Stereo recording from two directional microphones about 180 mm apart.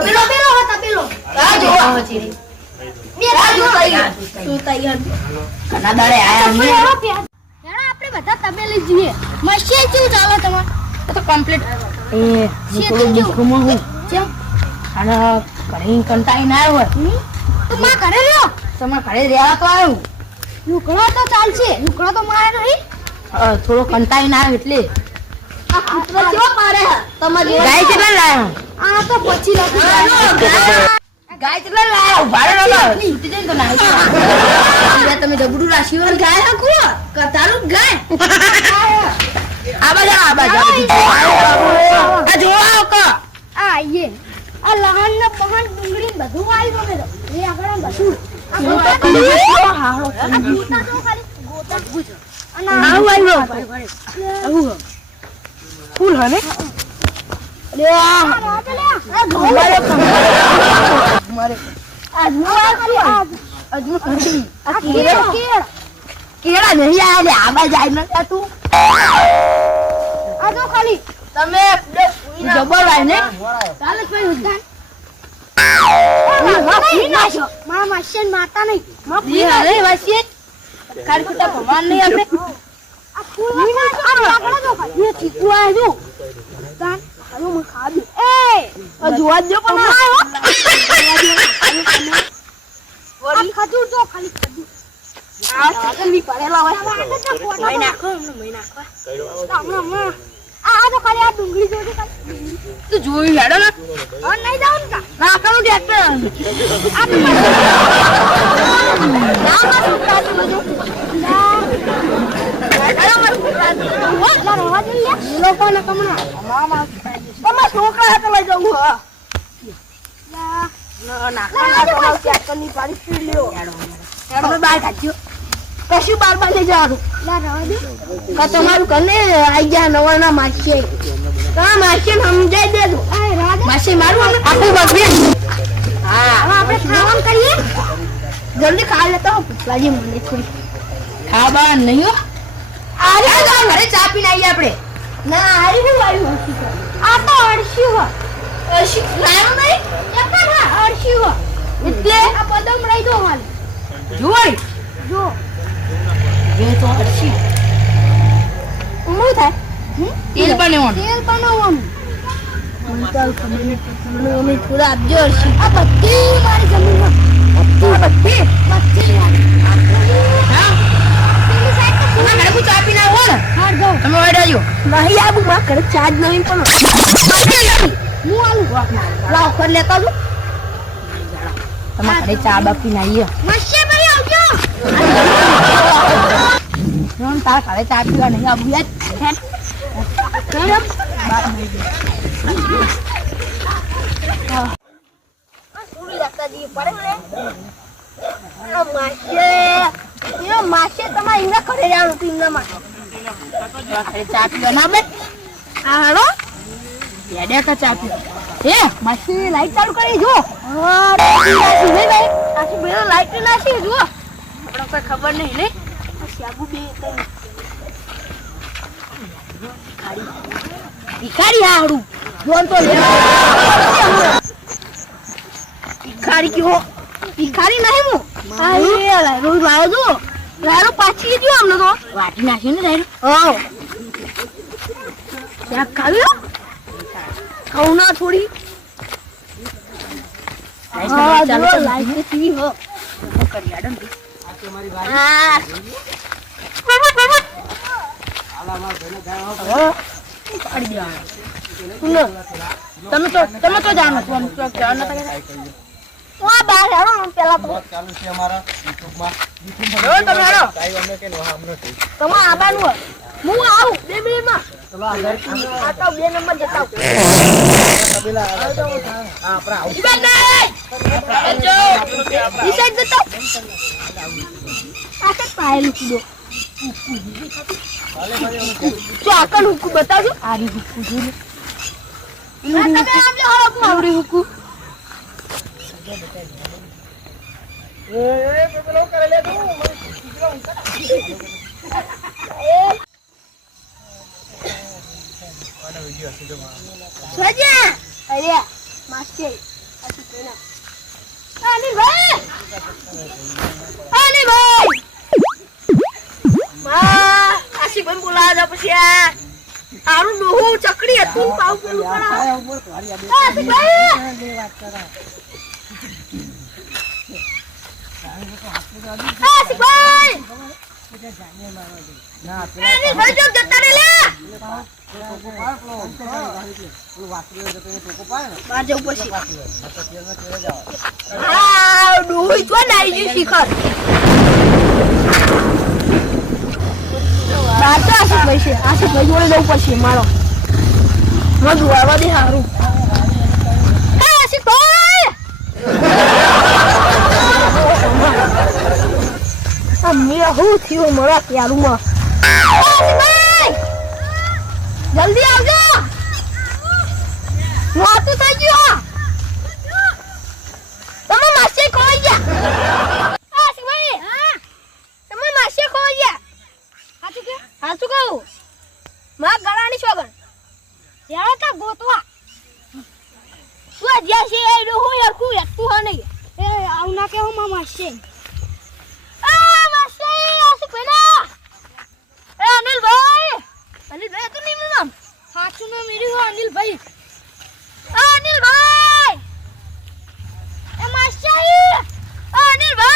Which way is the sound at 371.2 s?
30° left (ahead or behind).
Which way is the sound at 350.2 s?
10° left (ahead or behind).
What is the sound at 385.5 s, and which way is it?
Speech, 35° left (ahead or behind).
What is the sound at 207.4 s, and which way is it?
Speech, 25° left (ahead or behind).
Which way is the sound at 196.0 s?
15° left (ahead or behind).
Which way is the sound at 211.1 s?
Centre (ahead or behind).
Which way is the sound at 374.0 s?
20° left (ahead or behind).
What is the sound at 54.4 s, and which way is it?
Snicker, 5° left (ahead or behind).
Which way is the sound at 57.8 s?
15° left (ahead or behind).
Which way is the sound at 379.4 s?
10° left (ahead or behind).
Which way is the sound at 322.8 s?
10° left (ahead or behind).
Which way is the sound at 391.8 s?
30° left (ahead or behind).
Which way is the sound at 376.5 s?
35° left (ahead or behind).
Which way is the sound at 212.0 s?
20° left (ahead or behind).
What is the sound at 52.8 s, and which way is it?
Snicker, centre (ahead or behind).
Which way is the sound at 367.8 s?
10° left (ahead or behind).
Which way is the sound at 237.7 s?
20° left (ahead or behind).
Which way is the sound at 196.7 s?
15° left (ahead or behind).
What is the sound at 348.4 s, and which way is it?
Chatter, centre (ahead or behind).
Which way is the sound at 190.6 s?
15° left (ahead or behind).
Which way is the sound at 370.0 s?
10° left (ahead or behind).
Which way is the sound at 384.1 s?
15° left (ahead or behind).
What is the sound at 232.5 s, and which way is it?
Speech, 25° left (ahead or behind).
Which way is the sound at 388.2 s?
20° left (ahead or behind).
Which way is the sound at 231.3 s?
15° left (ahead or behind).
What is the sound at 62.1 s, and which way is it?
A woman's voice, 20° left (ahead or behind).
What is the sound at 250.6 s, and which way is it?
Speech, 25° left (ahead or behind).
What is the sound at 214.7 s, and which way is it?
Vehicle, 15° left (ahead or behind).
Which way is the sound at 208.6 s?
25° left (ahead or behind).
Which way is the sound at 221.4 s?
30° left (ahead or behind).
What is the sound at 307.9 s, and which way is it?
Speech, 10° left (ahead or behind).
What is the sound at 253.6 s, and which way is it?
Speech, 25° left (ahead or behind).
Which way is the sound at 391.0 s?
30° left (ahead or behind).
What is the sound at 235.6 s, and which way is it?
Speech, 15° left (ahead or behind).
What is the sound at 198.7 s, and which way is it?
Speech, 20° left (ahead or behind).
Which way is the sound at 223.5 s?
Centre (ahead or behind).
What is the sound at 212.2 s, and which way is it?
Speech, centre (ahead or behind).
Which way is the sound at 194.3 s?
30° right (ahead or behind).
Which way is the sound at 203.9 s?
Centre (ahead or behind).